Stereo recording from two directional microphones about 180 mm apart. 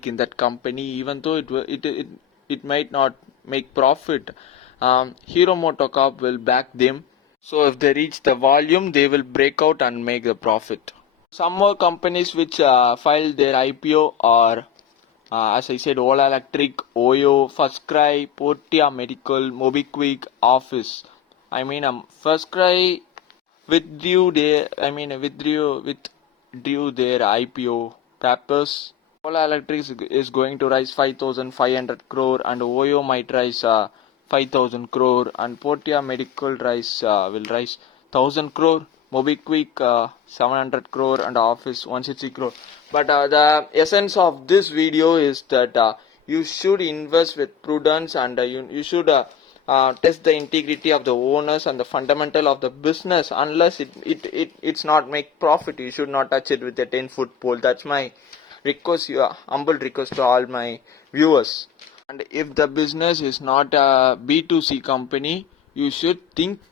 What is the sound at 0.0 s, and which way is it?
Speech, 35° left (ahead or behind).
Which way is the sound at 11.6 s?
30° left (ahead or behind).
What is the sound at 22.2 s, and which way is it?
Speech, 25° left (ahead or behind).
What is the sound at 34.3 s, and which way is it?
Speech, 40° left (ahead or behind).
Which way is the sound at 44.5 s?
15° left (ahead or behind).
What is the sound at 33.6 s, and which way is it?
Speech, 25° left (ahead or behind).